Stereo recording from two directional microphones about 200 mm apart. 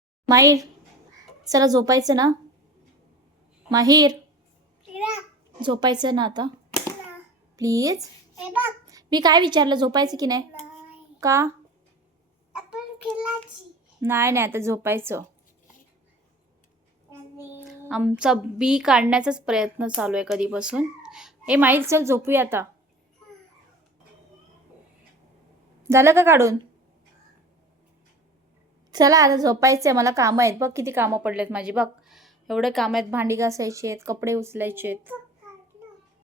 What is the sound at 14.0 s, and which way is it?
A woman's voice, 10° right (ahead or behind).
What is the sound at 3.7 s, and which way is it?
A child's voice, 20° right (ahead or behind).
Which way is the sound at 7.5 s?
15° right (ahead or behind).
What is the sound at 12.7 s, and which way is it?
Child singing, 5° right (ahead or behind).